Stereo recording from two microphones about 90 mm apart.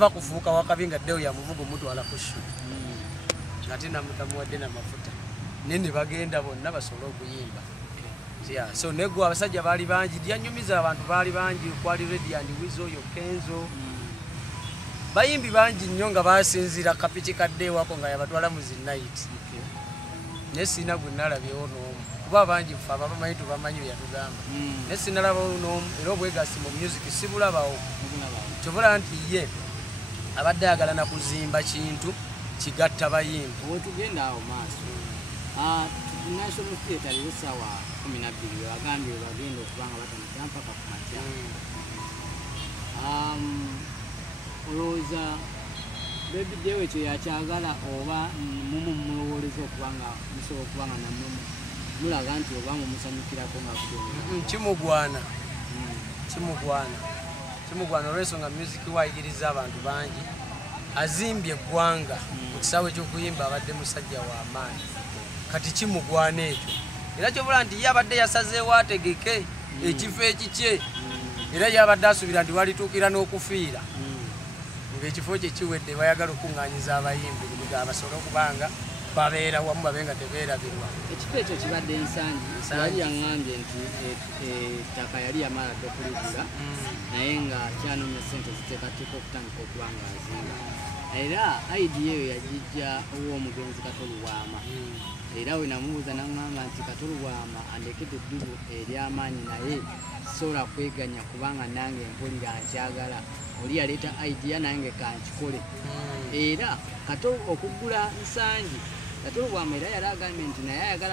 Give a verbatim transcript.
bakufuuka wakavinga deo ya muvugo mutu wala kushu ngatina mutamuwadde na mafuta nene bagenda bonna basobola okuyimba yeah. So nego abasajja bali bangi dyanyumiza abantu bali bangi kwali ready and wizo yo Kenzo mm. bayimbi bangi nnyo nga basinzira kapiti kadde wako nga yabatwala mu night okay. Nesina gwenalabyewo n'omu kuba bangi fa bamanyi tubamanyi yatugamba mm. Nesina labawo n'omu era obwegasi mu music sibulabawo kyobula nti ye abadde ayagala na kuzimba kintu kigatta bayimbi otugenda awo maaso ah National Theatre lisawa kumi na mbiri bagambye bagenda okubanga batandika mpaka ku makya um olowooza baby dewe kye yakyagala oba mumu mulowoolezo okubanga musobola okubanga namumu mulaga nti oba mumusanyukirako nga kudonga kimugwana kimugwana kimugwana olw'ensonga music wayigiriza abantu bangi azimbye eggwanga mu kisaawe ky'okuyimba abadde musajja w'amaanyi kati kimugwana ekyo era kyobula nti yabadde yasazeewo ategeke ekifo ekikye era yabadde asuubira nti walituukira n'okufiira ng'ekifo kye kiwedde bayagala okuŋŋaanyiza abayimbi nga basobole okubanga babeera wamu babe nga tebeerabirwa ekifo ekyo kibadde ensangi yali yaŋŋambye nti ettaka yali yamala dde okuligula naye nga kyanoonya ssente ziteekateeka okutandika okubanga azimba era idea eyo yagijja ow'omugenzi Katoluwama era we namubuuza n'aŋŋamba nti Katoluwama andekedde eddubu ery'amaanyi naye sobola kweganya kubanga nange mpulira nkyagala oli yaleeta idea nange kankikole era kato okugula nsangi Katoluwama era yali agambye nti naye ayagala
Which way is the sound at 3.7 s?
5° left (ahead or behind).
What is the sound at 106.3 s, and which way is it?
Speech, 50° right (ahead or behind).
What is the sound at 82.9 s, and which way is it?
Speech, 60° right (ahead or behind).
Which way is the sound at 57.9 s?
Centre (ahead or behind).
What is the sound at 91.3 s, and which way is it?
Speech, 70° right (ahead or behind).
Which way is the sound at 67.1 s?
5° left (ahead or behind).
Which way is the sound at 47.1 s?
75° right (ahead or behind).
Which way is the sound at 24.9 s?
Centre (ahead or behind).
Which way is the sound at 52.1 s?
45° right (ahead or behind).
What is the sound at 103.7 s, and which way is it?
Speech, 50° right (ahead or behind).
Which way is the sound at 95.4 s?
75° right (ahead or behind).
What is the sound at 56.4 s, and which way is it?
A man's voice, centre (ahead or behind).